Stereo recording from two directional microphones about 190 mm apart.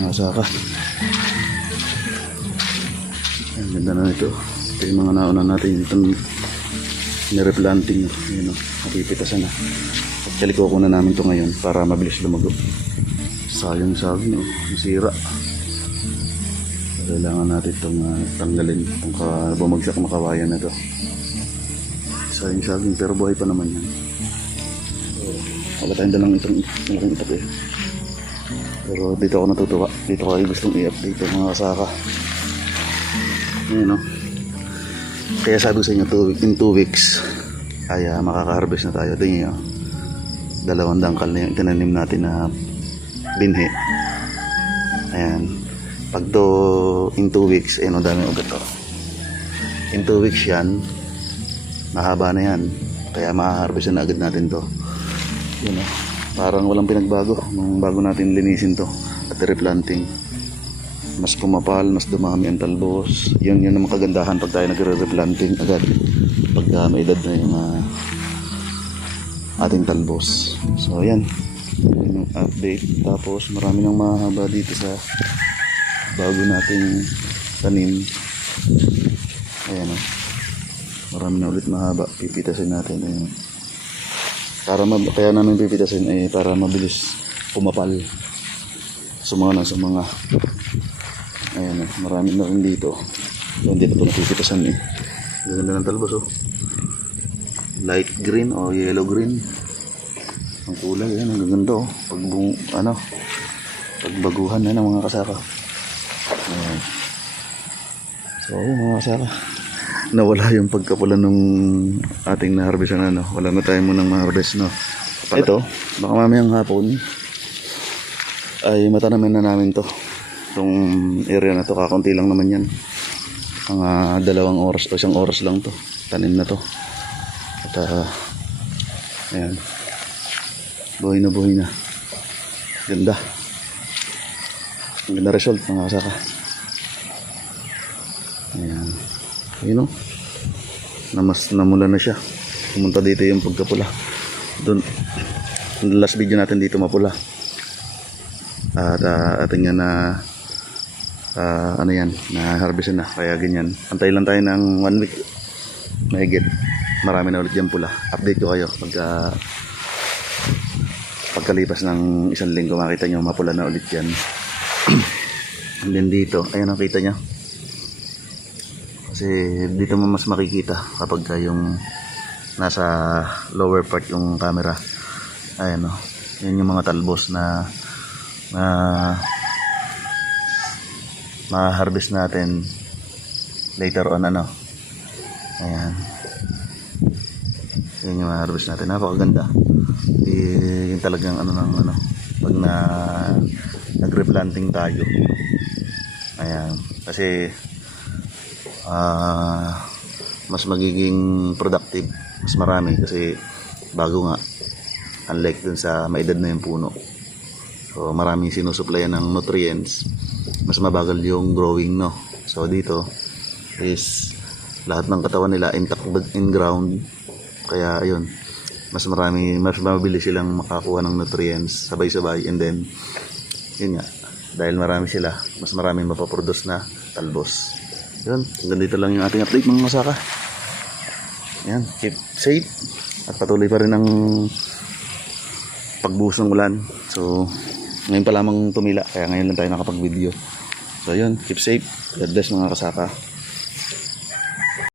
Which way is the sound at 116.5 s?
35° right (ahead or behind).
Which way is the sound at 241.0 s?
25° right (ahead or behind).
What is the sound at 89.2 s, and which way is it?
Speech, 30° right (ahead or behind).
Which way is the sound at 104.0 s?
10° right (ahead or behind).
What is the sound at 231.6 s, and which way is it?
Cricket, 10° right (ahead or behind).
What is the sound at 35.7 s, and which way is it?
Speech, 20° right (ahead or behind).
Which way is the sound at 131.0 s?
15° right (ahead or behind).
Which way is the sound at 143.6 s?
Centre (ahead or behind).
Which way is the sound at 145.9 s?
15° right (ahead or behind).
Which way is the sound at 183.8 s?
10° right (ahead or behind).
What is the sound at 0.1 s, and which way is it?
Speech, 30° right (ahead or behind).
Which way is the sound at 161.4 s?
15° right (ahead or behind).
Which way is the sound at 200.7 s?
20° right (ahead or behind).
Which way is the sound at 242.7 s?
20° right (ahead or behind).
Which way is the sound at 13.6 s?
20° right (ahead or behind).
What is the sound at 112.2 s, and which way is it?
Speech, 10° right (ahead or behind).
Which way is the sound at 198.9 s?
15° right (ahead or behind).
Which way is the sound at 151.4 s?
15° right (ahead or behind).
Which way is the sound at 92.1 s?
25° right (ahead or behind).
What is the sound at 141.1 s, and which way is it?
Speech, 15° right (ahead or behind).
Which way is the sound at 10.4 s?
30° right (ahead or behind).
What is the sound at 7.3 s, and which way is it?
Speech, 20° right (ahead or behind).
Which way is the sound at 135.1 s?
20° right (ahead or behind).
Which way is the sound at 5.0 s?
25° right (ahead or behind).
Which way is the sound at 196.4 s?
15° right (ahead or behind).